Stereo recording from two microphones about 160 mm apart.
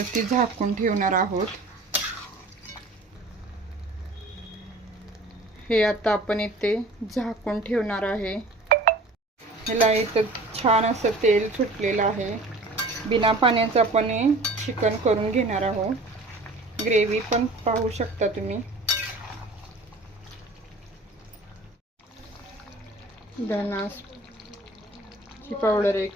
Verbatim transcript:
ती झाकून ठेवणार आहोत. हे आता आपण इथे झाकून ठेवणार आहे. ह्याला इथं छान असं तेल सुटलेलं आहे. बिना पाण्याचं आपण चिकन करून घेणार आहोत. ग्रेव्ही पण पाहू शकता तुम्ही. धनाची पावडर एक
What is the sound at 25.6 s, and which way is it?
Speech, 15° left (ahead or behind).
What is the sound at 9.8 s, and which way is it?
Speech, 40° right (ahead or behind).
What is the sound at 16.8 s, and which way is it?
A woman's voice, 50° right (ahead or behind).